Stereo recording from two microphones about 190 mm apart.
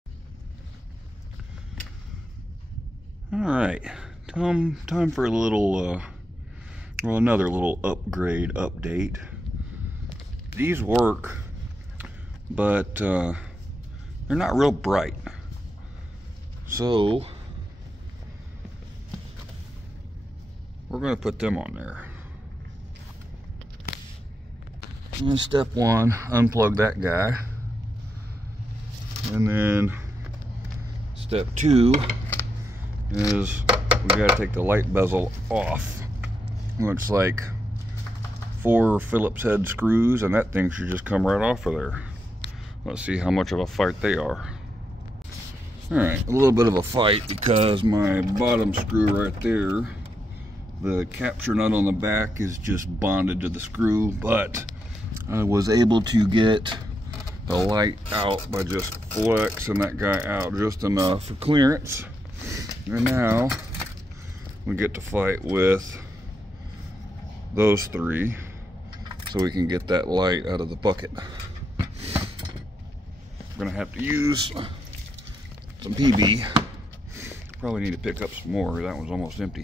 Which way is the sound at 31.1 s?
30° right (ahead or behind).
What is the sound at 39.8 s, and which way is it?
Speech, 10° right (ahead or behind).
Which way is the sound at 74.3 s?
25° right (ahead or behind).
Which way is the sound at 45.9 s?
10° right (ahead or behind).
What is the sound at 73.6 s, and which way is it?
Speech, 5° right (ahead or behind).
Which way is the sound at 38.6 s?
10° right (ahead or behind).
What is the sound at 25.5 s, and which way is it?
Speech, 20° right (ahead or behind).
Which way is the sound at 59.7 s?
10° right (ahead or behind).